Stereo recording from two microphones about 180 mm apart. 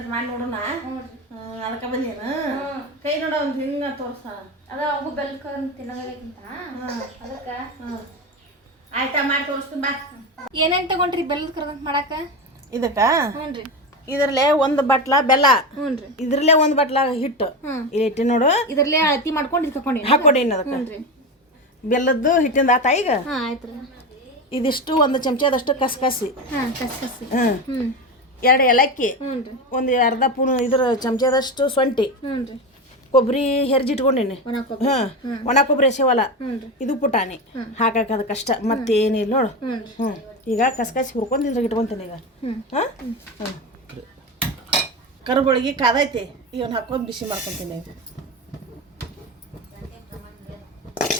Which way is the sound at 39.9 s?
45° left (ahead or behind).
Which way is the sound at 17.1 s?
30° left (ahead or behind).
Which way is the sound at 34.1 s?
35° left (ahead or behind).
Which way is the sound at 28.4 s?
55° left (ahead or behind).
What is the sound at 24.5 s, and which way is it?
Speech, 25° left (ahead or behind).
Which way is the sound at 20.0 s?
35° left (ahead or behind).